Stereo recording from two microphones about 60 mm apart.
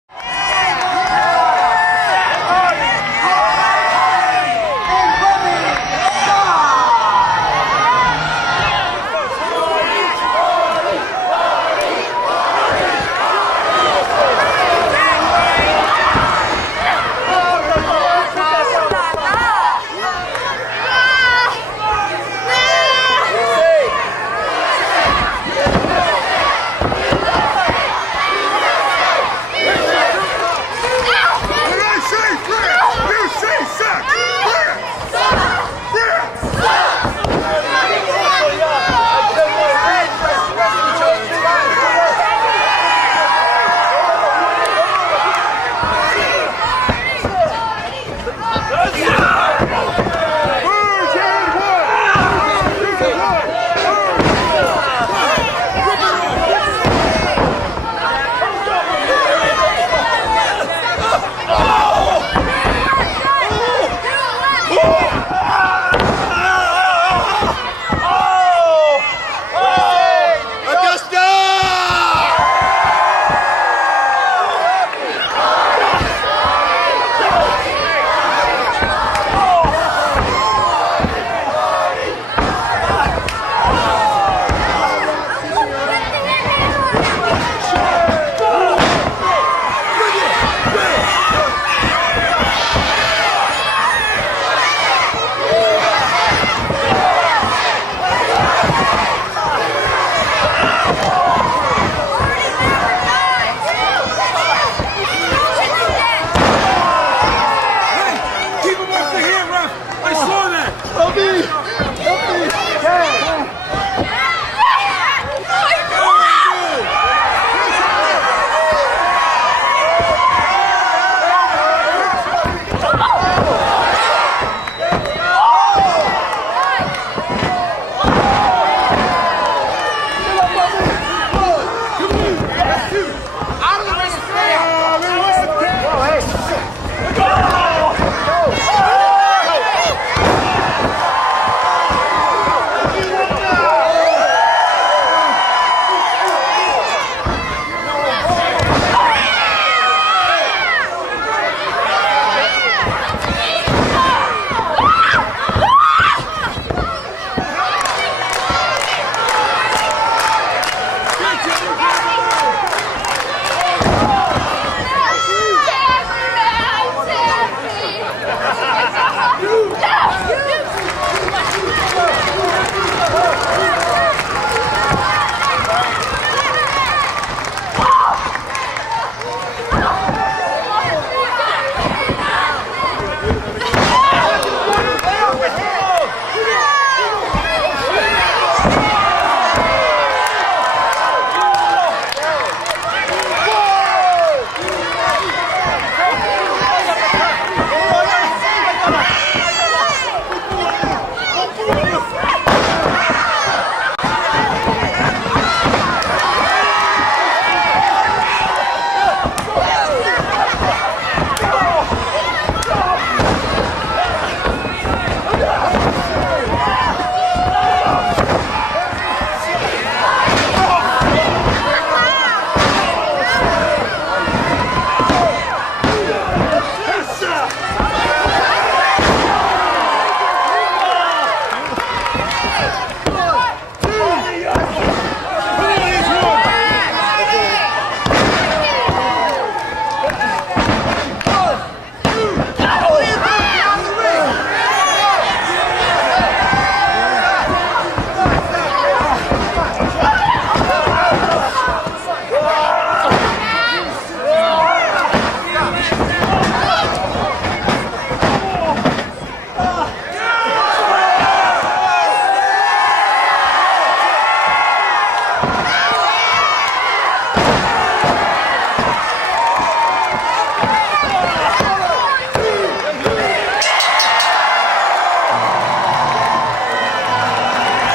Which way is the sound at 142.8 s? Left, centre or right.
Centre.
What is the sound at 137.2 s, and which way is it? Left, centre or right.
Run, centre.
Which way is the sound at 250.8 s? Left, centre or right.
Left.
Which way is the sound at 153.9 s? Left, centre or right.
Centre.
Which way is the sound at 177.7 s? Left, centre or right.
Centre.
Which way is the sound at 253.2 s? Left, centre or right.
Centre.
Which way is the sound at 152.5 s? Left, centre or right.
Right.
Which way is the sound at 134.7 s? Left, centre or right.
Left.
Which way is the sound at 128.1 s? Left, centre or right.
Right.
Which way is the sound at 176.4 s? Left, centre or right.
Right.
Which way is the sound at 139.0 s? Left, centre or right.
Right.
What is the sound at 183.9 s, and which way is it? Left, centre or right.
Slam, centre.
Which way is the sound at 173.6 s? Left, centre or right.
Right.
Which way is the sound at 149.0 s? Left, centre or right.
Right.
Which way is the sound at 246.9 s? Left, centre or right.
Right.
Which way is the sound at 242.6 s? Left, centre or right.
Centre.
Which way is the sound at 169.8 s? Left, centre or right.
Centre.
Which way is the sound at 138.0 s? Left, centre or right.
Right.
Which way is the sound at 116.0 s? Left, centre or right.
Centre.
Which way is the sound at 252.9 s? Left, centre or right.
Centre.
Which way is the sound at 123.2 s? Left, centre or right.
Right.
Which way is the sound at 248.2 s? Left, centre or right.
Centre.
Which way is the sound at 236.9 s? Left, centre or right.
Right.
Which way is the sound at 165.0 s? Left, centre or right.
Centre.